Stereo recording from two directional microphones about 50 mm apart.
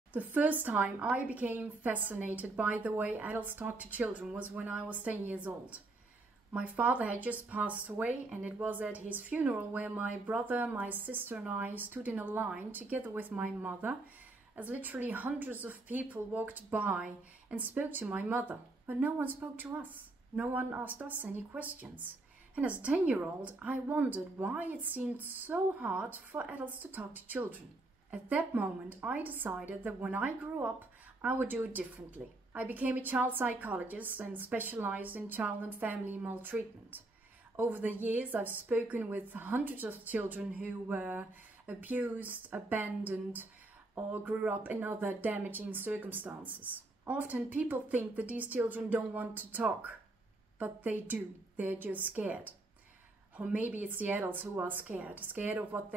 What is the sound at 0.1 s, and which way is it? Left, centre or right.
A woman's voice, right.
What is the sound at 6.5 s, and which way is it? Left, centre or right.
A woman's voice, right.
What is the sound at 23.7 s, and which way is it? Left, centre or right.
A woman's voice, right.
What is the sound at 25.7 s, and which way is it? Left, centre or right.
A woman's voice, right.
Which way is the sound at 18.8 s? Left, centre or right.
Right.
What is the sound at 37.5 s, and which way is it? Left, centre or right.
A woman's voice, right.